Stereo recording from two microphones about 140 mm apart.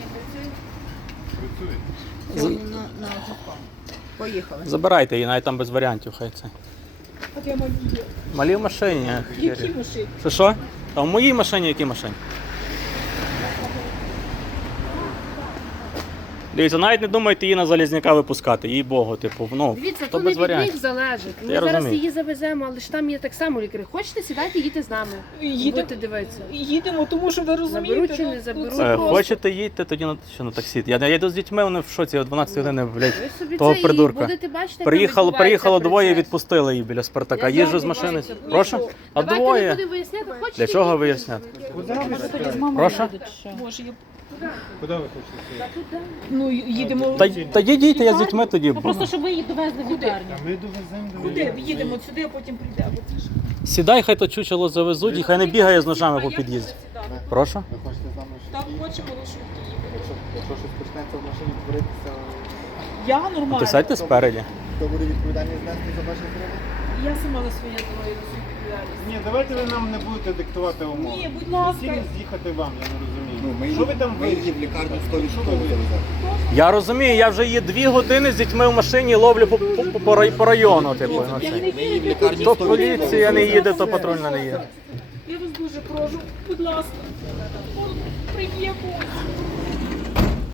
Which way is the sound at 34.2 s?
10° right (ahead or behind).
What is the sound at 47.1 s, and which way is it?
Speech, 30° right (ahead or behind).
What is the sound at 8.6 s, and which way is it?
Speech, centre (ahead or behind).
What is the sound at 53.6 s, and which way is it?
Speech, 30° right (ahead or behind).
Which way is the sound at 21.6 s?
10° left (ahead or behind).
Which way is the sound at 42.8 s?
10° right (ahead or behind).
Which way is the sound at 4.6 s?
25° right (ahead or behind).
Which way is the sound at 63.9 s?
50° right (ahead or behind).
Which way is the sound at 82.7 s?
20° right (ahead or behind).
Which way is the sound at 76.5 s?
20° right (ahead or behind).